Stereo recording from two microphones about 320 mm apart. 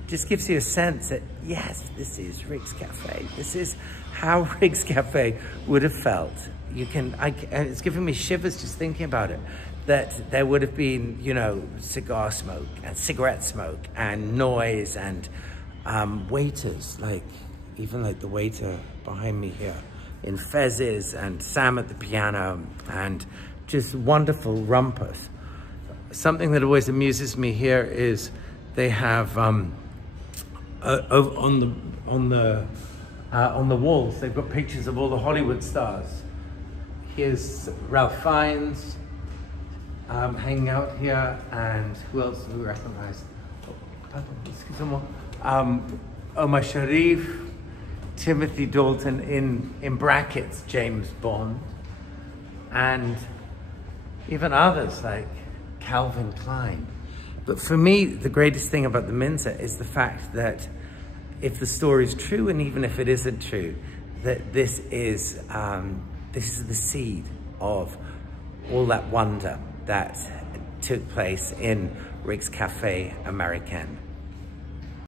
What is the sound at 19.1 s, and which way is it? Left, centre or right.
Speech, centre.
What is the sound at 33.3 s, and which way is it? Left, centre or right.
A man's voice, centre.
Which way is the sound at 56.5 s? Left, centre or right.
Centre.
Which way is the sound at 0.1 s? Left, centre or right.
Centre.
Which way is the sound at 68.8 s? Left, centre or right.
Centre.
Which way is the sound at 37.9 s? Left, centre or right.
Centre.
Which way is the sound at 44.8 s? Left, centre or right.
Centre.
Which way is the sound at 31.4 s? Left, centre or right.
Left.